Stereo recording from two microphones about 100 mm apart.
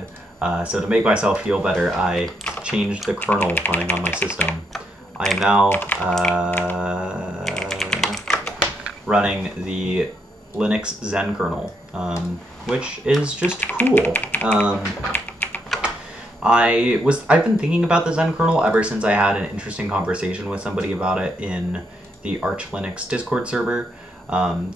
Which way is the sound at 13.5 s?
20° left (ahead or behind).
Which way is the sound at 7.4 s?
5° left (ahead or behind).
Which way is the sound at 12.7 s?
10° right (ahead or behind).